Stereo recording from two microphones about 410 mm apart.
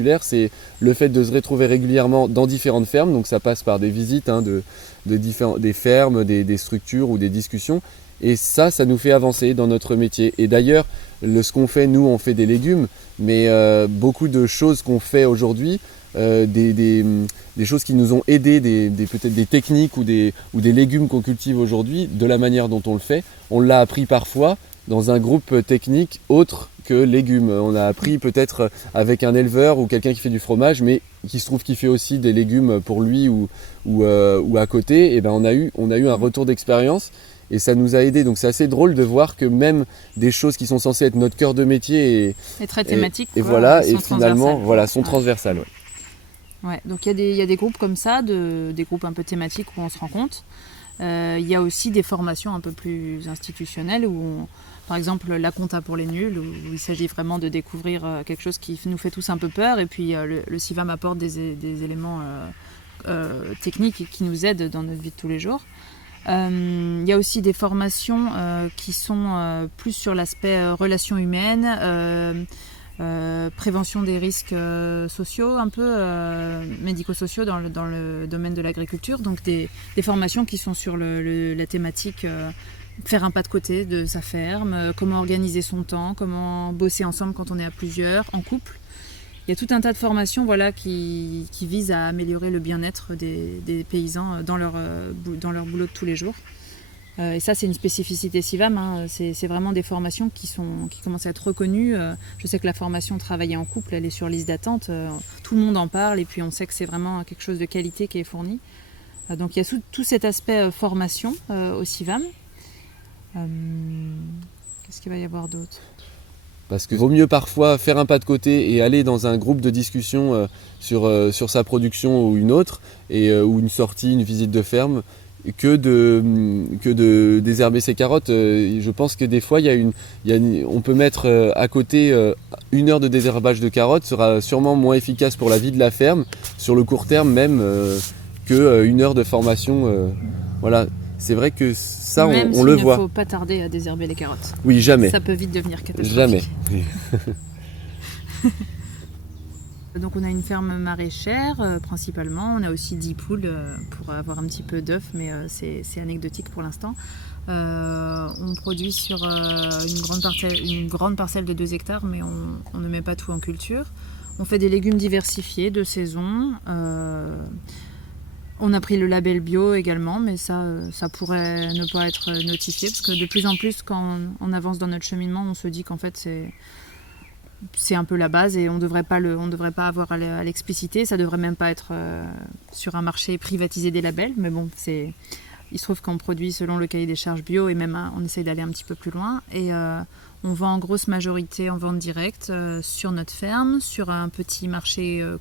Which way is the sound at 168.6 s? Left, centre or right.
Left.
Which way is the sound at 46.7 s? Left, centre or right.
Left.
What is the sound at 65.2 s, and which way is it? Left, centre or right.
Speech, left.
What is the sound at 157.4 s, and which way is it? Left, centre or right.
Speech, left.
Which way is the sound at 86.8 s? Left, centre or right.
Left.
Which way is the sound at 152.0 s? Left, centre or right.
Left.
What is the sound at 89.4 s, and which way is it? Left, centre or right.
Speech, left.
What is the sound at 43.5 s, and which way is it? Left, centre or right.
Speech, centre.